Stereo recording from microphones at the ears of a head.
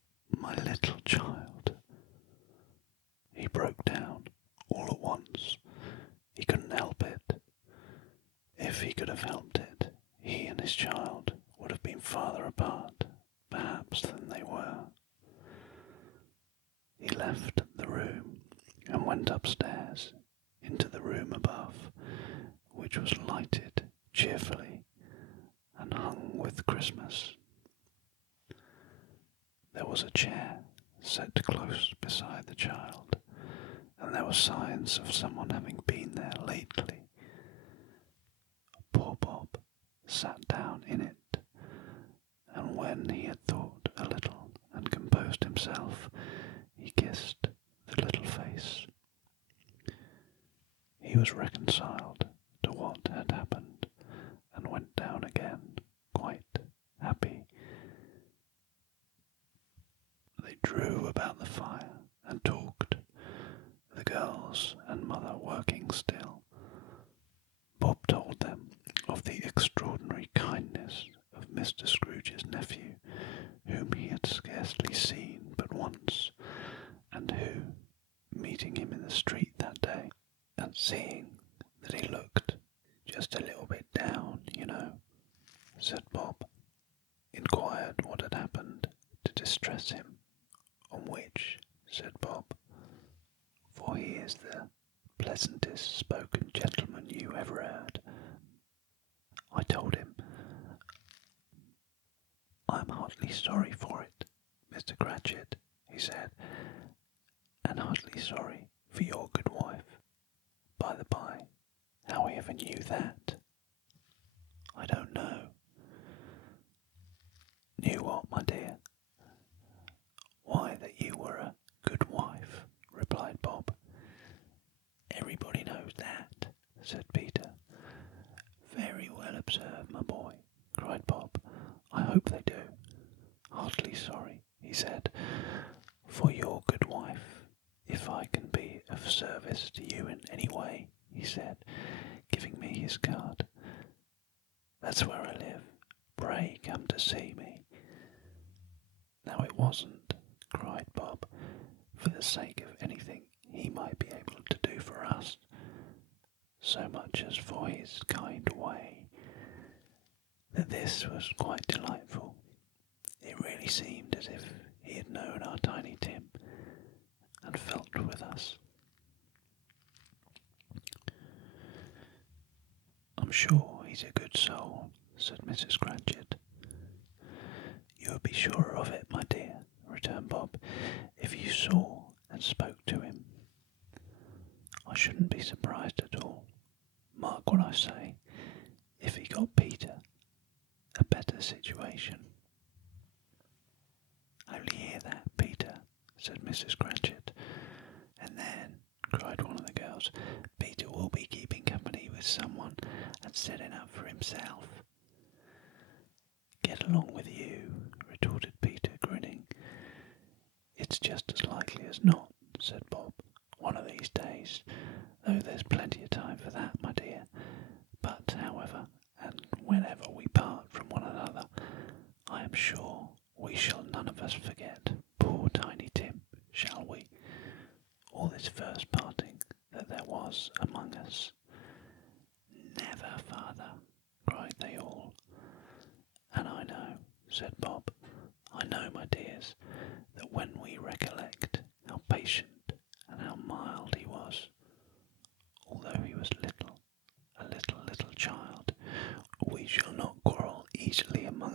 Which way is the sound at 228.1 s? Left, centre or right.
Left.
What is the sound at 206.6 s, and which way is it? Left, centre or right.
Whispering, left.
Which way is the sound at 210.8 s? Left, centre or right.
Right.